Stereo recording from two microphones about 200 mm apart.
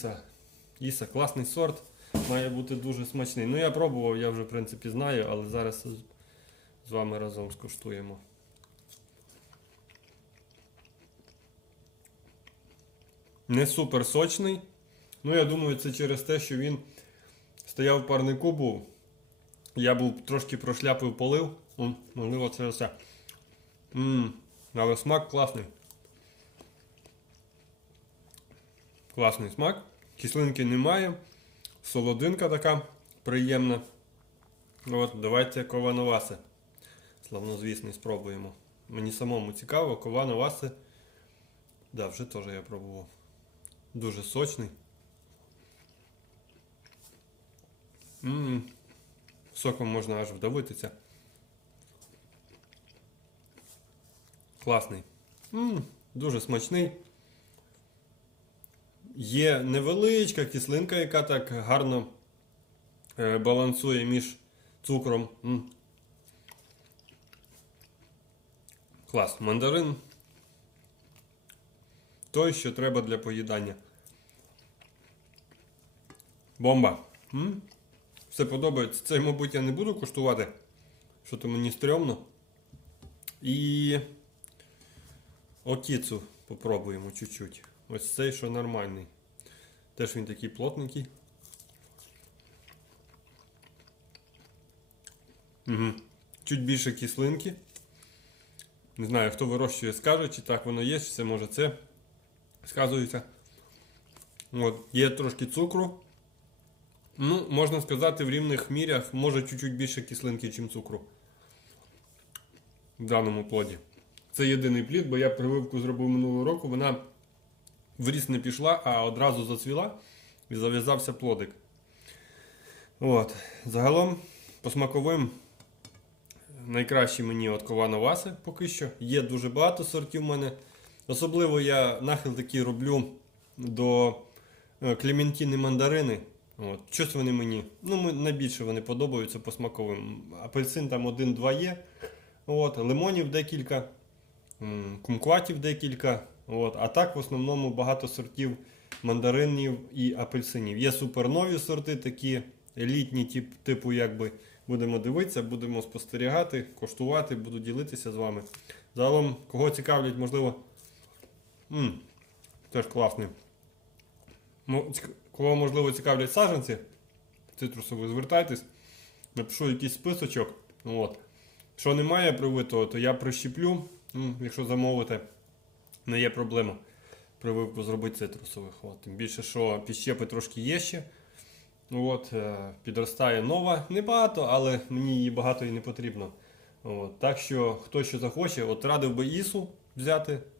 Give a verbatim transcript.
Іса, класний сорт, має бути дуже смачний. Ну я пробував, я вже в принципі знаю, але зараз з вами разом скуштуємо. Не супер сочний. Ну я думаю, це через те, що він стояв в парнику був. Я був трошки прошляпив, полив. Можливо, це все. Ммм, але смак класний. Класний смак. Кислинки немає. Солодинка така приємна. От, давайте Кова-Новасе. Славнозвісний спробуємо. Мені самому цікаво, Кова-Новасе. Да, вже теж я пробував. Дуже сочний. Ммм. Соком можна аж вдавитися. Класний. Ммм, дуже смачний. Є невеличка кислинка, яка так гарно е, балансує між цукром. М. Клас. Мандарин. Той, що треба для поїдання. Бомба. М? Все подобається. Це, мабуть, я не буду куштувати. Що-то мені стрьомно. І окіцу попробуємо чуть-чуть. Ось цей, що нормальний. Теж він такий плотненький. Угу. Чуть більше кислинки. Не знаю, хто вирощує, скаже, чи так воно є, чи це може це сказується. От. Є трошки цукру. Ну, можна сказати, в рівних мірях може чуть-чуть більше кислинки, ніж цукру. В даному плоді. Це єдиний плід, бо я прививку зробив минулого року, вона в ріст не пішла, а одразу зацвіла і зав'язався плодик. От. Загалом, по смаковим, найкращі мені от Кова-Новасе поки що. Є дуже багато сортів в мене. Особливо я нахил такий роблю до клементини мандарини. От. Щось вони мені, ну найбільше вони подобаються по смаковим. Апельсин там один-два є. От. Лимонів декілька. Кумкватів декілька. От. А так в основному багато сортів мандаринів і апельсинів. Є супернові сорти, такі елітні, тип, типу якби будемо дивитися, будемо спостерігати, коштувати, буду ділитися з вами. Загалом, кого цікавлять, можливо, м-м, теж класний. Кого, можливо, цікавлять саджанці цитрусові, звертайтесь, напишу якийсь списочок. От. Що немає привитого, то я прищеплю, якщо замовите, не є проблема прививку зробити цитрусових. От. Тим більше, що підщепи трошки є ще. От. Підростає нова, небагато, але мені її багато і не потрібно. От. Так що, хто що захоче, от радив би Ісу взяти,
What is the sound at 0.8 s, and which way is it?
Speech, 60° left (ahead or behind).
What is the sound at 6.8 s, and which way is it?
Speech, 55° left (ahead or behind).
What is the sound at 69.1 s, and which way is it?
Speech, 60° left (ahead or behind).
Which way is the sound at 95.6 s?
60° left (ahead or behind).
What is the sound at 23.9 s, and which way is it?
Speech, 55° left (ahead or behind).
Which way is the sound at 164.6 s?
60° left (ahead or behind).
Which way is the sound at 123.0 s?
55° left (ahead or behind).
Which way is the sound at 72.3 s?
60° left (ahead or behind).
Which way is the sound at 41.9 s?
55° left (ahead or behind).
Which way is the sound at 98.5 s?
60° left (ahead or behind).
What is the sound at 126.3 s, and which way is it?
A man's voice, 55° left (ahead or behind).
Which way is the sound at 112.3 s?
60° left (ahead or behind).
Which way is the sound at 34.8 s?
55° left (ahead or behind).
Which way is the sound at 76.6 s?
55° left (ahead or behind).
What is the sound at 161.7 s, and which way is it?
Speech, 55° left (ahead or behind).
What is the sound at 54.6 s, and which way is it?
Speech, 60° left (ahead or behind).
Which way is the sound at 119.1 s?
55° left (ahead or behind).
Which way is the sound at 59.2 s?
60° left (ahead or behind).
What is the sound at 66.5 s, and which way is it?
Chewing, 60° left (ahead or behind).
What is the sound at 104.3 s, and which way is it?
A man's voice, 60° left (ahead or behind).